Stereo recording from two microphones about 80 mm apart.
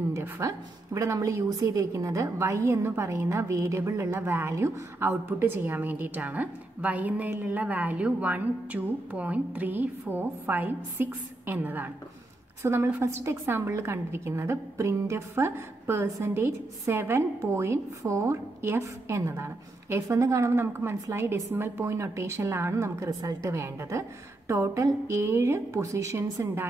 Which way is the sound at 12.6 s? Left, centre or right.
Right.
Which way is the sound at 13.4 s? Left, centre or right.
Right.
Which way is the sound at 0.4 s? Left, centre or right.
Right.